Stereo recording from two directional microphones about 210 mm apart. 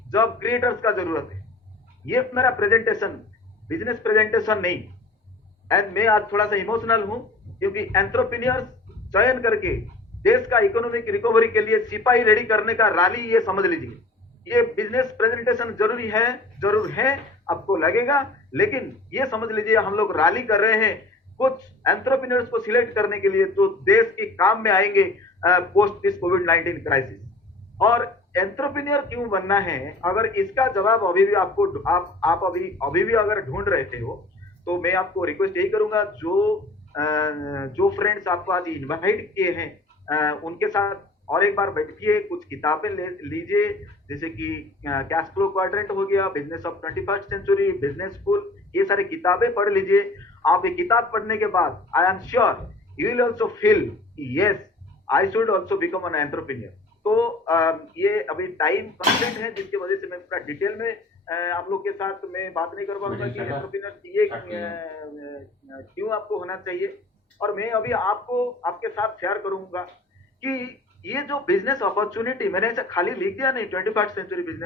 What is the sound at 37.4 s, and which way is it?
A man's voice, 15° left (ahead or behind).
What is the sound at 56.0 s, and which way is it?
A man's voice, 15° left (ahead or behind).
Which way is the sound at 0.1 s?
15° left (ahead or behind).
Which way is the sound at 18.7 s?
15° left (ahead or behind).